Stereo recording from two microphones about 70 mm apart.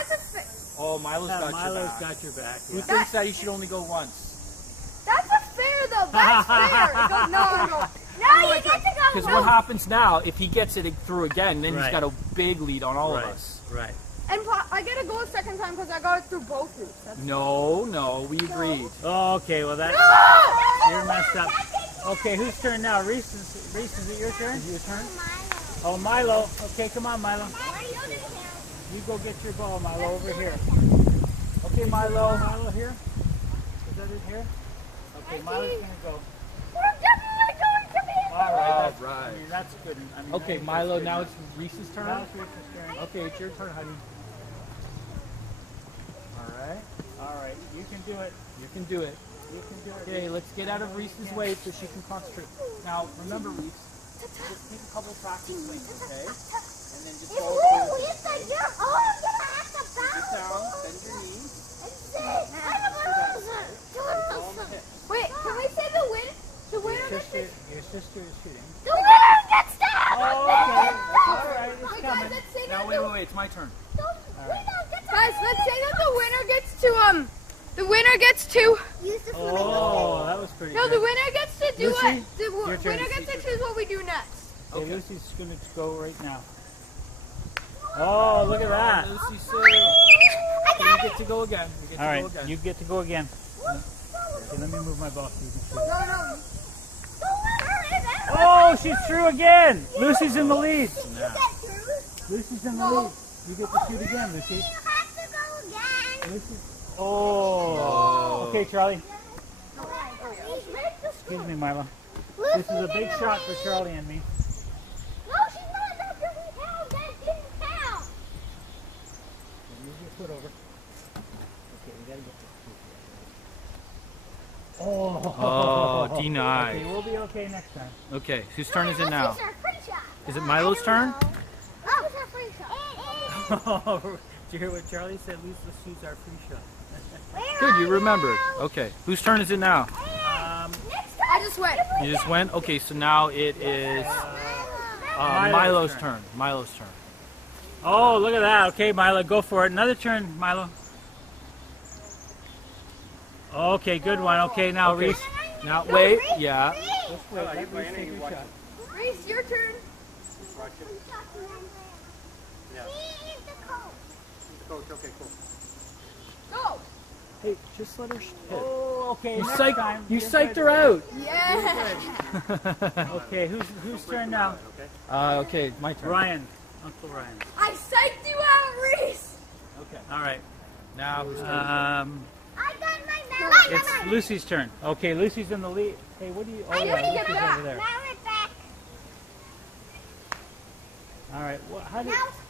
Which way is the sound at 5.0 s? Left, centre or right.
Right.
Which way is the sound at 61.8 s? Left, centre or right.
Right.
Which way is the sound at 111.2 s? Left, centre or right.
Right.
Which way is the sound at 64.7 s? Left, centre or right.
Left.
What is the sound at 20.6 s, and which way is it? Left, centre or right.
Dog, right.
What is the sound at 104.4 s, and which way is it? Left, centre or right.
Child singing, left.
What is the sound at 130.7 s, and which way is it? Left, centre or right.
Speech, left.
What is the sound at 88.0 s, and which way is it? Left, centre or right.
Speech, left.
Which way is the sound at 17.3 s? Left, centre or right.
Left.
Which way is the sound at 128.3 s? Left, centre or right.
Left.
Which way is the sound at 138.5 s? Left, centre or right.
Left.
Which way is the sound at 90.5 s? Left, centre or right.
Right.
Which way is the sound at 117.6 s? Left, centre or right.
Right.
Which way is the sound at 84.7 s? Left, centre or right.
Left.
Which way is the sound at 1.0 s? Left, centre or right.
Left.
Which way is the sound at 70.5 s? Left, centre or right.
Left.